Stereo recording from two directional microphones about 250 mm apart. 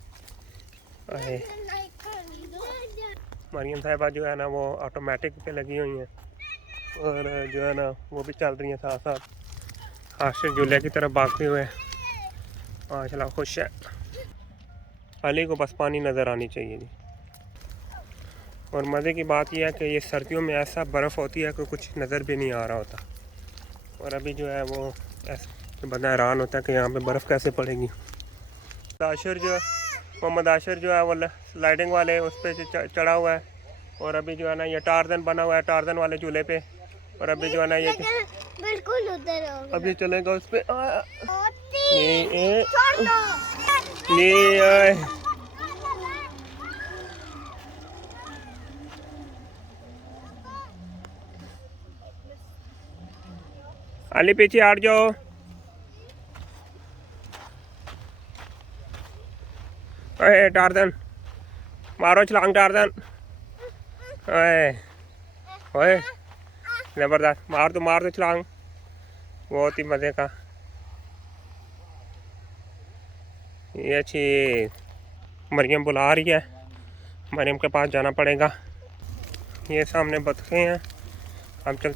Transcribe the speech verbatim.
मरियम साहिबा जो है ना वो ऑटोमेटिक पे लगी हुई हैं और जो है ना वो भी चल रही हैं साथ साथ आशिक झूले की तरफ भागते हुए माशाल्लाह खुश है। अली को बस पानी नज़र आनी चाहिए जी। और मज़े की बात यह है कि ये सर्दियों में ऐसा बर्फ़ होती है कि कुछ नज़र भी नहीं आ रहा होता। और अभी जो है वो ऐसा बंदा हैरान होता है कि यहाँ पे बर्फ़ कैसे पड़ेगी। आशिर जो है मोहम्मद आशिर जो है वो स्लाइडिंग वाले उस पर चढ़ा हुआ है और अभी जो है ना ये टार्जन बना हुआ है टार्जन वाले झूले पे। और अभी जो है ना ये बिल्कुल उधर अभी चलेगा उस पर। ये ये अली पीछे हट जाओ। अरे टार्जन मारो छलांग टार्जन। ओए ओए ज़बरदस्त मार तो मार तो छलांग बहुत ही मज़े का। ये अच्छी मरियम बुला रही है मरियम के पास जाना पड़ेगा। ये सामने बतखें हैं हम चल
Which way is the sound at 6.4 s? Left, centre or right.
Left.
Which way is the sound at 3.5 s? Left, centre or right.
Centre.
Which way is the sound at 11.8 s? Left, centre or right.
Left.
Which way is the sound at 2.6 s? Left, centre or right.
Left.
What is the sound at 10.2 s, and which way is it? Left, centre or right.
Speech, centre.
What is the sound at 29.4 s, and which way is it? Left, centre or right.
Bleat, left.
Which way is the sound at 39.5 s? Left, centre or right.
Centre.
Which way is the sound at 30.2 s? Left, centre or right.
Centre.